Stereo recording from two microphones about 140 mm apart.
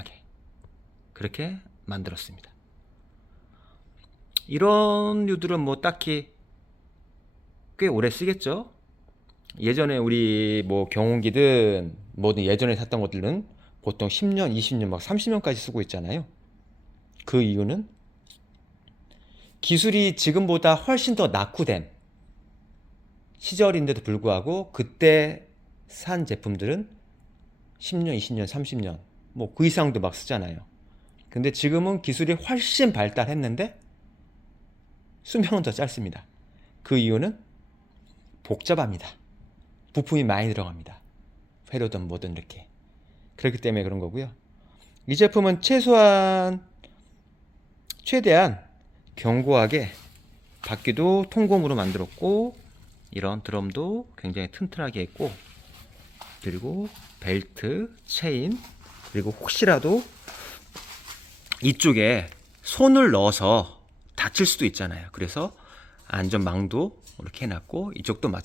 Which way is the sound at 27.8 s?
20° right (ahead or behind).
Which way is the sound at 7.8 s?
15° right (ahead or behind).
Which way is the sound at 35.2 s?
20° right (ahead or behind).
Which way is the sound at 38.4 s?
25° right (ahead or behind).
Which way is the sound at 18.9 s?
35° right (ahead or behind).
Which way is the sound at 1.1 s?
15° right (ahead or behind).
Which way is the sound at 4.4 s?
15° right (ahead or behind).